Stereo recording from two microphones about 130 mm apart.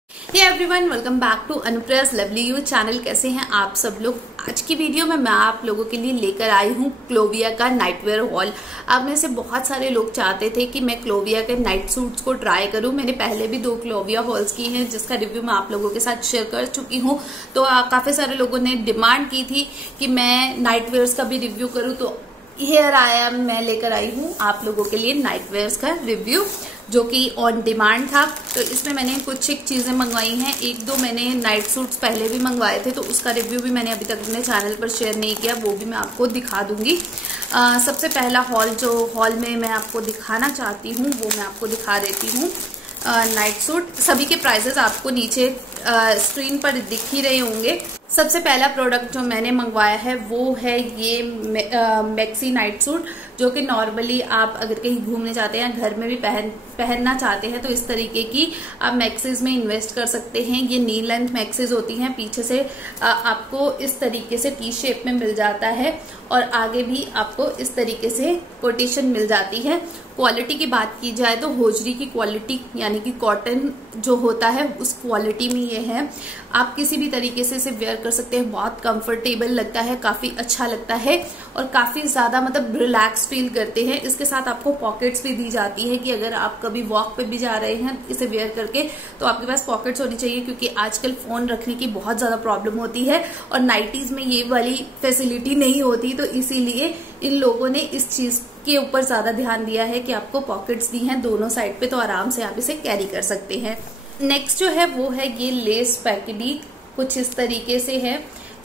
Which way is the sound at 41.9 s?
10° right (ahead or behind).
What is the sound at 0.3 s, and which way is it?
A woman's voice, 5° right (ahead or behind).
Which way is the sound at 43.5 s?
5° right (ahead or behind).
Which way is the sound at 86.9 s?
15° right (ahead or behind).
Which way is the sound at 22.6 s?
15° right (ahead or behind).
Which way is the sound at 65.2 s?
10° right (ahead or behind).